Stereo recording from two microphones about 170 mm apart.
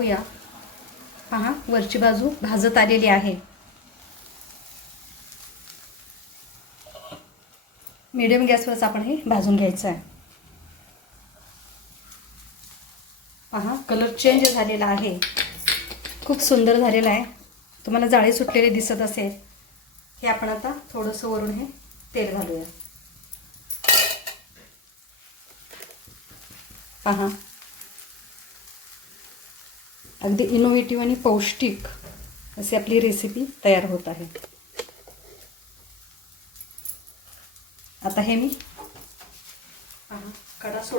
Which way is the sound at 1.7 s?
75° left (ahead or behind).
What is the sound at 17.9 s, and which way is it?
Speech, 65° left (ahead or behind).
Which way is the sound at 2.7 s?
65° left (ahead or behind).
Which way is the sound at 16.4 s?
45° left (ahead or behind).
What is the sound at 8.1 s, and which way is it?
Speech, 60° left (ahead or behind).